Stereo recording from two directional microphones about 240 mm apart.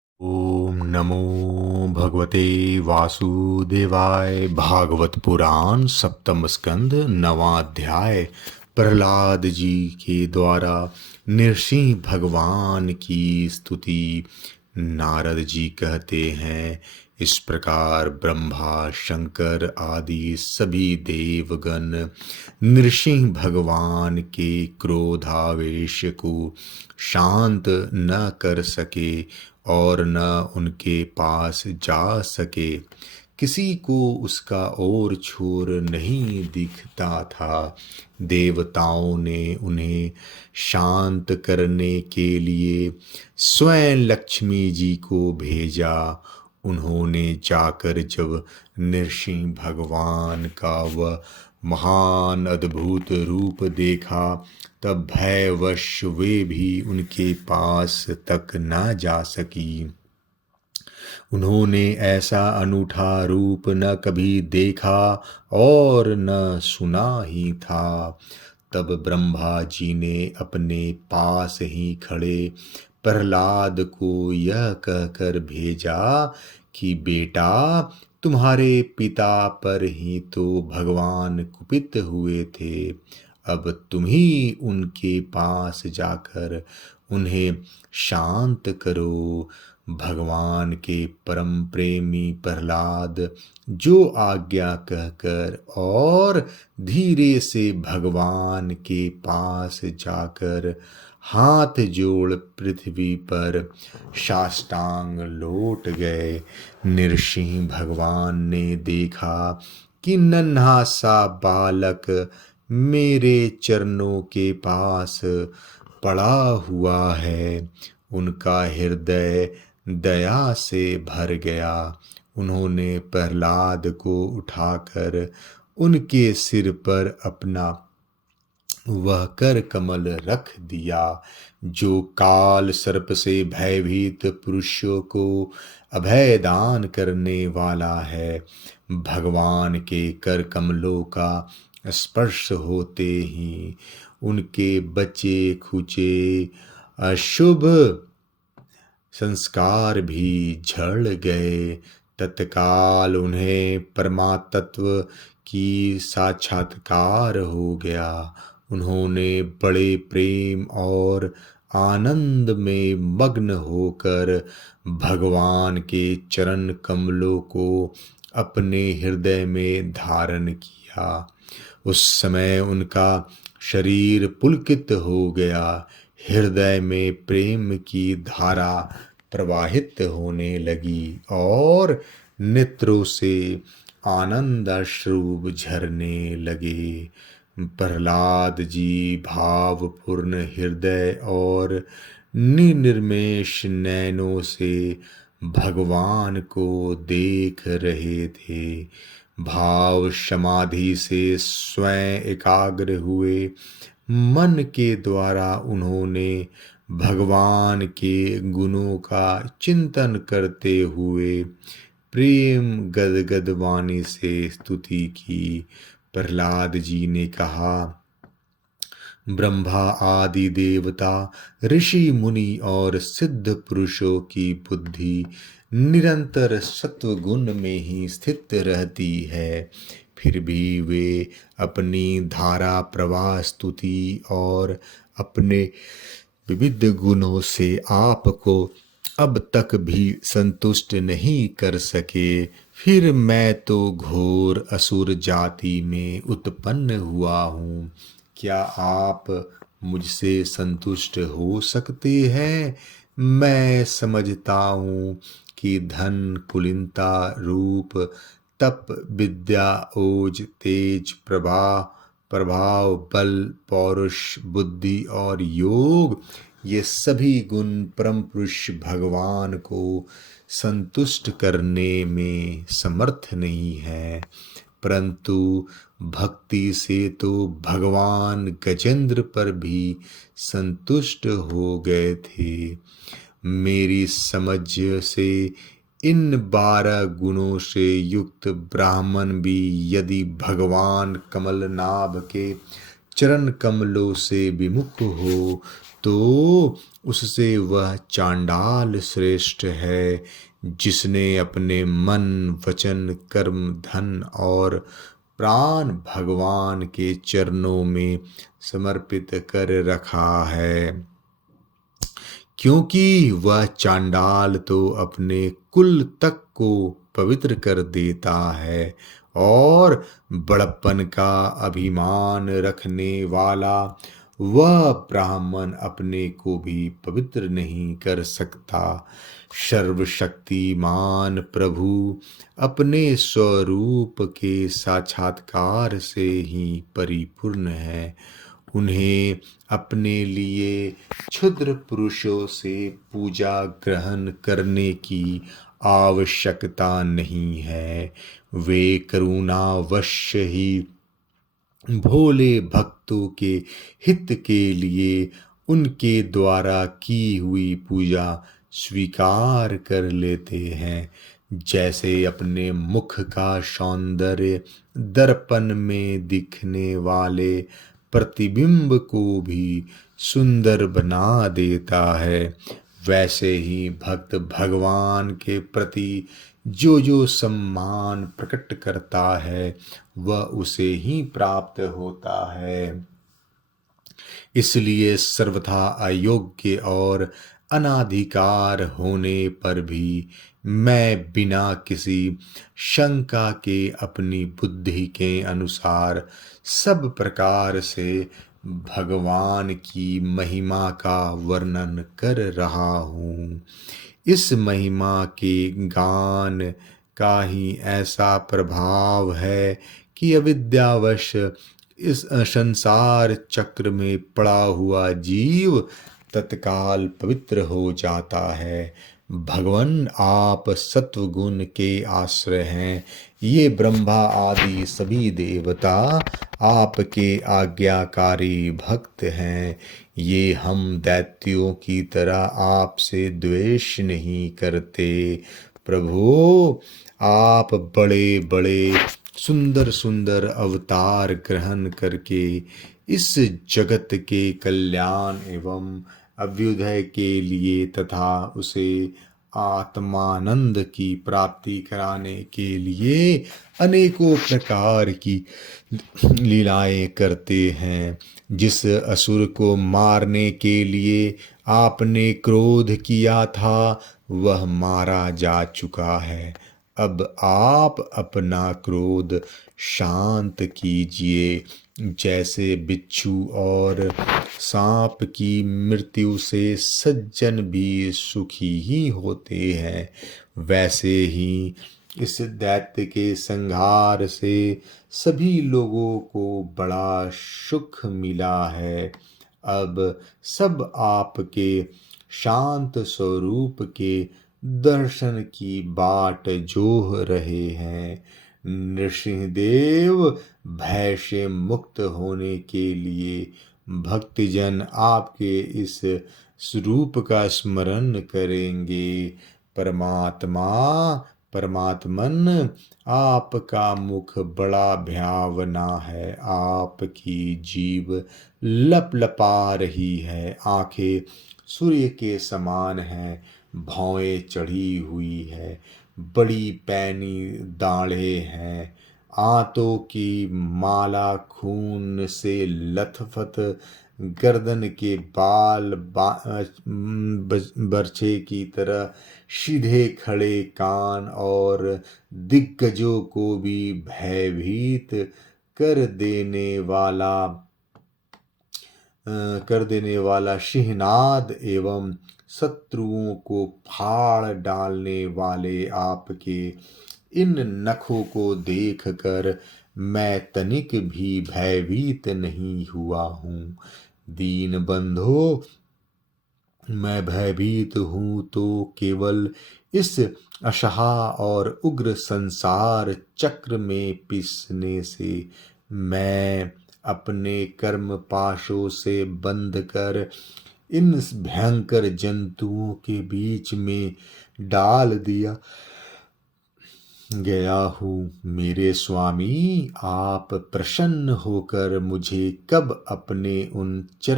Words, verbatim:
ओम नमो भगवते वासुदेवाय। भागवत पुराण सप्तम स्कंद नवां अध्याय। प्रहलाद जी के द्वारा नृसिंह भगवान की स्तुति। नारद जी कहते हैं, इस प्रकार ब्रह्मा शंकर आदि सभी देवगण नृसिंह भगवान के क्रोधावेश को शांत न कर सके और न उनके पास जा सके। किसी को उसका और छोर नहीं दिखता था। देवताओं ने उन्हें शांत करने के लिए स्वयं लक्ष्मी जी को भेजा। उन्होंने जाकर जब नृसिंह भगवान का वह महान अद्भुत रूप देखा, तब भयवश वे भी उनके पास तक न जा सकी। उन्होंने ऐसा अनूठा रूप न कभी देखा और न सुना ही था। तब ब्रह्मा जी ने अपने पास ही खड़े प्रहलाद को यह कहकर भेजा कि बेटा, तुम्हारे पिता पर ही तो भगवान कुपित हुए थे। अब तुम ही उनके पास जाकर उन्हें शांत करो। भगवान के परम प्रेमी प्रहलाद जो आज्ञा कहकर और धीरे से भगवान के पास जाकर हाथ जोड़ पृथ्वी पर साष्टांग लौट गए। नृसिंह भगवान ने देखा कि नन्हा सा बालक मेरे चरणों के पास पड़ा हुआ है। उनका हृदय दया से भर गया। उन्होंने प्रहलाद को उठाकर उनके सिर पर अपना वह कर कमल रख दिया, जो काल सर्प से भयभीत पुरुषों को अभय दान करने वाला है। भगवान के कर कमलों का स्पर्श होते ही उनके बचे खुचे अशुभ संस्कार भी झड़ गए। तत्काल उन्हें परमात्म की साक्षात्कार हो गया। उन्होंने बड़े प्रेम और आनंद में मग्न होकर भगवान के चरण कमलों को अपने हृदय में धारण किया। उस समय उनका शरीर पुलकित हो गया, हृदय में प्रेम की धारा प्रवाहित होने लगी और नेत्रों से आनंद अश्रु झरने लगे। प्रहलाद जी भावपूर्ण हृदय और निर्निमेष नैनों से भगवान को देख रहे थे। भाव समाधि से स्वयं एकाग्र हुए मन के द्वारा उन्होंने भगवान के गुणों का चिंतन करते हुए प्रेम गदगद वाणी से स्तुति की। प्रहलाद जी ने कहा, ब्रह्मा आदि देवता, ऋषि मुनि और सिद्ध पुरुषों की बुद्धि निरंतर सत्व गुण में ही स्थित रहती है, फिर भी वे अपनी धारा प्रवाह स्तुति और अपने विविध गुणों से आपको अब तक भी संतुष्ट नहीं कर सके। फिर मैं तो घोर असुर जाति में उत्पन्न हुआ हूँ, क्या आप मुझसे संतुष्ट हो सकते हैं? मैं समझता हूँ कि धन, कुलीनता, रूप, तप, विद्या, ओज, तेज, प्रभाव प्रभाव बल, पौरुष, बुद्धि और योग, ये सभी गुण परम पुरुष भगवान को संतुष्ट करने में समर्थ नहीं है, परंतु भक्ति से तो भगवान गजेंद्र पर भी संतुष्ट हो गए थे। मेरी समझ से इन बारह गुणों से युक्त ब्राह्मण भी यदि भगवान कमलनाभ के चरण कमलों से विमुख हो तो उससे वह चांडाल श्रेष्ठ है, जिसने अपने मन, वचन, कर्म, धन और प्राण भगवान के चरणों में समर्पित कर रखा है। क्योंकि वह चांडाल तो अपने कुल तक को पवित्र कर देता है और बड़प्पन का अभिमान रखने वाला वह ब्राह्मण अपने को भी पवित्र नहीं कर सकता। सर्वशक्तिमान प्रभु अपने स्वरूप के साक्षात्कार से ही परिपूर्ण है। उन्हें अपने लिए क्षुद्र पुरुषों से पूजा ग्रहण करने की आवश्यकता नहीं है। वे करुणावश ही भोले भक्तों के हित के लिए उनके द्वारा की हुई पूजा स्वीकार कर लेते हैं। जैसे अपने मुख का सौंदर्य दर्पण में दिखने वाले प्रतिबिंब को भी सुंदर बना देता है, वैसे ही भक्त भगवान के प्रति जो जो सम्मान प्रकट करता है वह उसे ही प्राप्त होता है। इसलिए सर्वथा अयोग्य और अनाधिकार होने पर भी मैं बिना किसी शंका के अपनी बुद्धि के अनुसार सब प्रकार से भगवान की महिमा का वर्णन कर रहा हूँ। इस महिमा के गान का ही ऐसा प्रभाव है कि अविद्यावश इस संसार चक्र में पड़ा हुआ जीव तत्काल पवित्र हो जाता है। भगवान आप सत्वगुण के आश्रय हैं। ये ब्रह्मा आदि सभी देवता आपके आज्ञाकारी भक्त हैं। ये हम दैत्यों की तरह आपसे द्वेष नहीं करते। प्रभु आप बड़े बड़े सुंदर सुंदर अवतार ग्रहण करके इस जगत के कल्याण एवं अभ्युदय के लिए तथा उसे आत्मानंद की प्राप्ति कराने के लिए अनेकों प्रकार की लीलाएं करते हैं। जिस असुर को मारने के लिए आपने क्रोध किया था वह मारा जा चुका है। अब आप अपना क्रोध शांत कीजिए। जैसे बिच्छू और सांप की मृत्यु से सज्जन भी सुखी ही होते हैं, वैसे ही इस दैत्य के संहार से सभी लोगों को बड़ा सुख मिला है। अब सब आपके शांत स्वरूप के दर्शन की बाट जोह रहे हैं। नृसिंहदेव भय से मुक्त होने के लिए भक्तजन आपके इस स्वरूप का स्मरण करेंगे। परमात्मा परमात्मन आपका मुख बड़ा भयावना है। आपकी जीभ लप लपा रही है। आंखें सूर्य के समान हैं। भौएं चढ़ी हुई है। बड़ी पैनी दाढ़ें हैं। आंतों की माला खून से लथपथ, गर्दन के बाल बर्छे की तरह सीधे खड़े कान और दिग्गजों को भी भयभीत कर देने वाला कर देने वाला सिंहनाद एवं शत्रुओं को फाड़ डालने वाले आपके इन नखों को देखकर मैं तनिक भी भयभीत नहीं हुआ हूँ। दीन बंधो, मैं भयभीत हूँ तो केवल इस अशहा और उग्र संसार चक्र में पिसने से। मैं अपने कर्म पाशों से बंध कर इन भयंकर जंतुओं के बीच में डाल दिया गया हूँ। मेरे स्वामी, आप प्रसन्न होकर मुझे कब अपने उन चरण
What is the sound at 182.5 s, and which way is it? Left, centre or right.
Speech, right.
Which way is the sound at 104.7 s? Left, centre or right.
Right.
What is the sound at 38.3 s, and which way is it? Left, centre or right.
Speech, right.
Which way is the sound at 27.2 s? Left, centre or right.
Right.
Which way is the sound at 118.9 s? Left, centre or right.
Right.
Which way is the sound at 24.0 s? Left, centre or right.
Right.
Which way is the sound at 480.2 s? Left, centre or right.
Right.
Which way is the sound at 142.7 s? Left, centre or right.
Right.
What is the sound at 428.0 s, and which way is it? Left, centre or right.
Speech, right.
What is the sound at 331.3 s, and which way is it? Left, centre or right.
Speech, right.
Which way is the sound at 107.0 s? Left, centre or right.
Right.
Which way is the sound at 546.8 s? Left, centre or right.
Centre.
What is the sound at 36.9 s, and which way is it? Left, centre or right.
Speech, right.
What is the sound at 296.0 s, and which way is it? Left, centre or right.
Speech, right.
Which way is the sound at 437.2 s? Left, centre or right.
Right.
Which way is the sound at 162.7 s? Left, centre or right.
Right.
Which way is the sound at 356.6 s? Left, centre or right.
Right.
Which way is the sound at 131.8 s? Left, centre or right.
Right.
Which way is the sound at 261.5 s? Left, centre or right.
Right.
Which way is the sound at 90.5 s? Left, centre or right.
Right.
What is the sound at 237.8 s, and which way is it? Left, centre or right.
Speech, right.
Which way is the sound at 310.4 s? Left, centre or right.
Right.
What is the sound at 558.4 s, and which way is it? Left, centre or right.
Speech, right.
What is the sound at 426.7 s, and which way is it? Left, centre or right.
Speech, right.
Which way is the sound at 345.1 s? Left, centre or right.
Right.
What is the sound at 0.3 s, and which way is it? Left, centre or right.
Mantra, centre.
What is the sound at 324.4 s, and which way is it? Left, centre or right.
Speech, right.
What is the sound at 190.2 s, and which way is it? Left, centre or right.
Speech, right.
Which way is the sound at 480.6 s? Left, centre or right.
Right.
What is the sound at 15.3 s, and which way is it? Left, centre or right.
Speech, right.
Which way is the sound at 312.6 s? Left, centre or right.
Right.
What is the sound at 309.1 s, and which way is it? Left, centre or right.
Speech, right.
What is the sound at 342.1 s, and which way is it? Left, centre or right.
Mantra, right.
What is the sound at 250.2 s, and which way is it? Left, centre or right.
Speech, right.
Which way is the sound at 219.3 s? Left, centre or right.
Right.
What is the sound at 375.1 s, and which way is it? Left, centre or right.
Speech, right.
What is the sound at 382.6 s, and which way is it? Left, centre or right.
Speech, right.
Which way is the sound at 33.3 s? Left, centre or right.
Right.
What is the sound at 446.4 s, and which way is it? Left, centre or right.
Speech, centre.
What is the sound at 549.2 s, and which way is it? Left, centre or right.
Speech, centre.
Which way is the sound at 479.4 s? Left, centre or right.
Right.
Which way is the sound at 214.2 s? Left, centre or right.
Right.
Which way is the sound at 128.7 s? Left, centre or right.
Right.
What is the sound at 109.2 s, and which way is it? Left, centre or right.
Speech, right.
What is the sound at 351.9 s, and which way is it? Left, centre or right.
Mantra, right.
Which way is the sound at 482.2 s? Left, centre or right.
Centre.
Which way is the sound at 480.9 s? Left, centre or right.
Right.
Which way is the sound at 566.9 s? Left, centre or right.
Centre.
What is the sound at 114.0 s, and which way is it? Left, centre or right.
Speech, right.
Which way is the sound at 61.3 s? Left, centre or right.
Right.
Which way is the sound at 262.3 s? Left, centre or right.
Right.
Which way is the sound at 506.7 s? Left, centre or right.
Right.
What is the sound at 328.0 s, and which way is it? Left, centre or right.
Speech, right.